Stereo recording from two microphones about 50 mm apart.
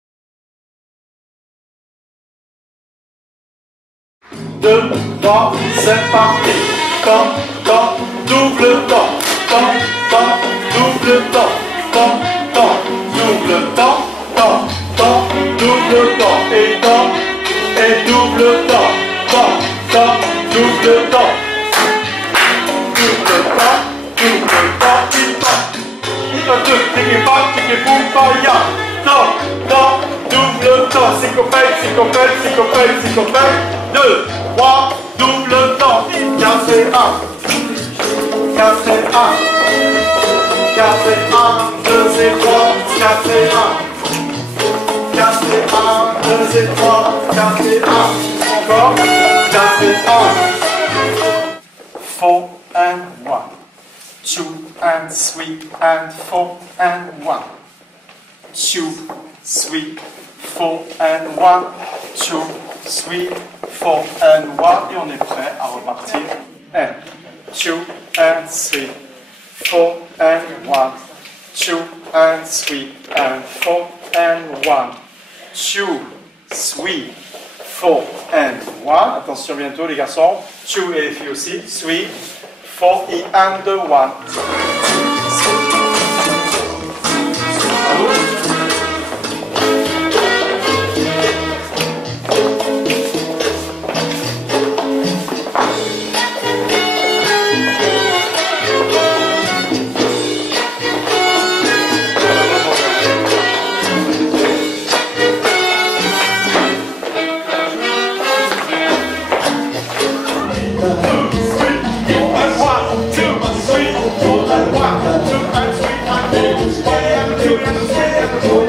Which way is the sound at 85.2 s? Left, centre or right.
Centre.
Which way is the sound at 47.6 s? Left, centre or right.
Centre.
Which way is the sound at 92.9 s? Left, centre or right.
Centre.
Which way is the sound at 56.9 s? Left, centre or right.
Centre.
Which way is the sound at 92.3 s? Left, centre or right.
Centre.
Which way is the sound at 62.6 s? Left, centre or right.
Centre.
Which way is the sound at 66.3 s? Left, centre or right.
Centre.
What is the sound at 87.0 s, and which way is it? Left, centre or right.
Music, right.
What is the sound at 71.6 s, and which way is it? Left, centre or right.
Speech, centre.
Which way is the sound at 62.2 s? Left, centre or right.
Right.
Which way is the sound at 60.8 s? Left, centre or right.
Centre.